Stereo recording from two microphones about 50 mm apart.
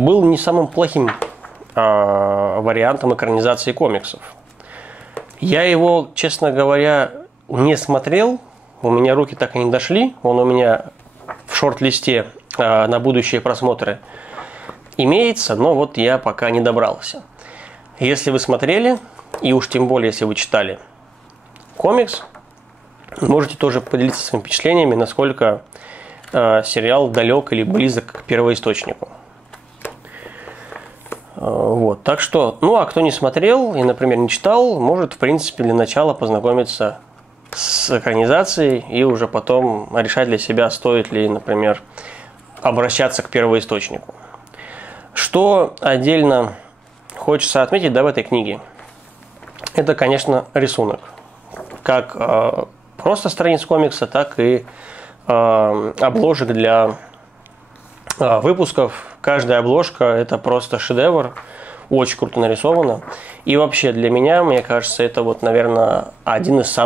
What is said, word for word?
был не самым плохим э, вариантом экранизации комиксов. Я его, честно говоря, не смотрел, у меня руки так и не дошли, он у меня в шорт-листе э, на будущие просмотры имеется, но вот я пока не добрался. Если вы смотрели, и уж тем более, если вы читали комикс, можете тоже поделиться своими впечатлениями, насколько э, сериал далек или близок к первоисточнику. Э, вот, так что, ну а кто не смотрел и, например, не читал, может, в принципе, для начала познакомиться с экранизацией и уже потом решать для себя, стоит ли, например, обращаться к первоисточнику. Что отдельно хочется отметить, да, в этой книге, это, конечно, рисунок. Как э, просто страниц комикса, так и э, обложек для э, выпусков. Каждая обложка – это просто шедевр, очень круто нарисовано. И вообще для меня, мне кажется, это вот, наверное, один из самых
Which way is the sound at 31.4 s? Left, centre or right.
Right.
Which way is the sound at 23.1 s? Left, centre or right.
Right.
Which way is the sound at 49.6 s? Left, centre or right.
Right.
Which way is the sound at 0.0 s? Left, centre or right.
Right.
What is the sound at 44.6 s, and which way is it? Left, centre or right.
Speech, right.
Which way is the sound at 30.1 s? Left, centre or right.
Right.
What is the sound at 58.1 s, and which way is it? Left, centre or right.
Speech, right.